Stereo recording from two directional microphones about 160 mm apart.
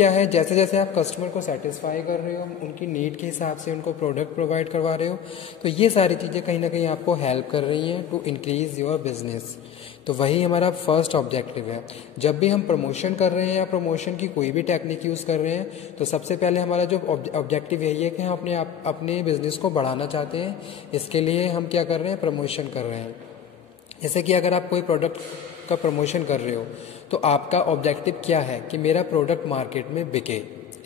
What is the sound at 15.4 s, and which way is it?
A man's voice, 45° left (ahead or behind).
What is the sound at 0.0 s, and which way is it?
A woman's voice, 45° left (ahead or behind).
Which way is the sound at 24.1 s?
40° left (ahead or behind).